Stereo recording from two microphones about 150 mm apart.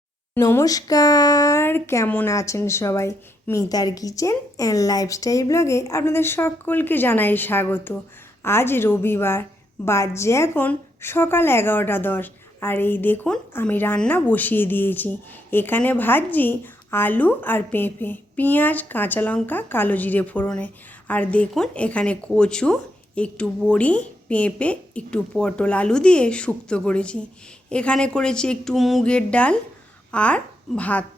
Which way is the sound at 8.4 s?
15° left (ahead or behind).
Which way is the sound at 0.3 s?
20° left (ahead or behind).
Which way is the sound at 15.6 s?
10° left (ahead or behind).